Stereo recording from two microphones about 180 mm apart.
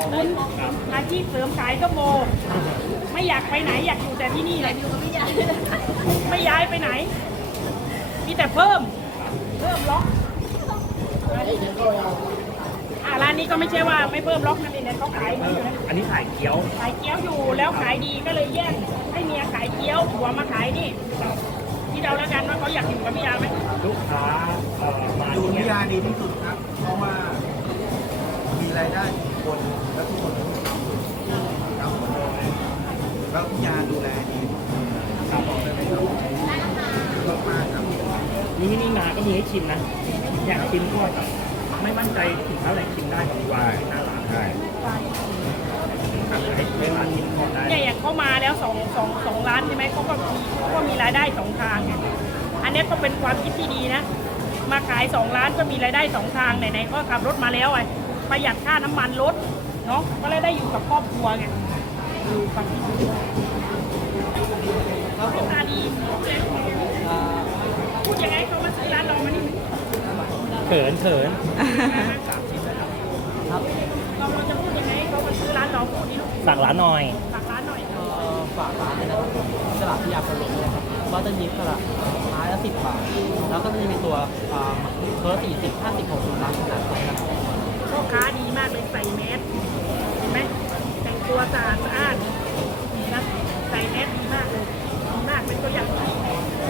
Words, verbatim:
อาชีพเสริมขายส้มโอไม่อยากไปไหนอยากอยู่แต่ที่นี่เลยไม่ย้ายไม่ย้ายไปไหนมีแต่เพิ่มเพิ่มล็อกอ่าร้านนี้ก็ไม่ใช่ว่าไม่เพิ่มล็อกนะเนี่ยเขาขายอยู่นะอันนี้ขายเกี๊ยวขายเกี๊ยวอยู่แล้วขายดีก็เลยแย่งให้เมียขายเกี๊ยวหัวมาขายนี่ที่เราแล้วกันว่าเขาอยากอยู่กับพี่ยาไหมลูกค้ามาดูพี่ยาดีที่สุดครับเพราะว่ามีรายได้ทุกคนและทุกคนต้องทำครับแล้วพี่ยาดูแลดีครับบอกเลยครับมากครับนี่นี่นาก็มีให้ชิมนะอยากชิมก็แบบไม่มั่นใจถึงเท่าไหร่ชิมได้ของดีกว่าหน้าร้านใช่ให้ร้านชิมก่อนได้เนี่ยอย่างเขามาแล้วสองสองสองร้านใช่ไหมเขาก็มีเขาก็มีรายได้สองทางไงอันนี้ก็เป็นความคิดที่ดีนะมาขายสองร้านก็มีรายได้สองทางไหนๆก็ขับรถมาแล้วไงประหยัดค่าน้ำมันรถเนาะก็เลยได้อยู่กับครอบครัวไงดูฟังที่ดีตาดีพูดยังไงเขามาซื้อร้านเรามานี่เขินเขินครับเราเราจะพูดยังไงเขามาซื้อร้านเราพูดนี่ลูกฝากร้านหน่อยฝากร้านหน่อยฝากร้านเลยนะครับตลาดที่ยาคนหลงเลยครับว่าจะมีตลาดไม้ละสิบบาทแล้วก็จะมีตัวเพิ่มสี่สิบห้าสิบหกสิบร้านขนาดนั้นพ่อค้าดีมากเลยใส่แมสเห็นไหมแต่งตัวสะอาดสะอาดนะใส่แมสดีมากเลยดีมากเป็นตัวอย่าง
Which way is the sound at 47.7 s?
Centre (ahead or behind).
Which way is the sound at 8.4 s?
5° left (ahead or behind).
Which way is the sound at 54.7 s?
Centre (ahead or behind).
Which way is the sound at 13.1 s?
5° right (ahead or behind).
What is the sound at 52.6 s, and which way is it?
Speech, centre (ahead or behind).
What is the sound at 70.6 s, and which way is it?
Speech, 55° right (ahead or behind).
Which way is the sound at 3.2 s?
Centre (ahead or behind).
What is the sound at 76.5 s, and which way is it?
Speech, 55° right (ahead or behind).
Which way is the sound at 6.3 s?
5° right (ahead or behind).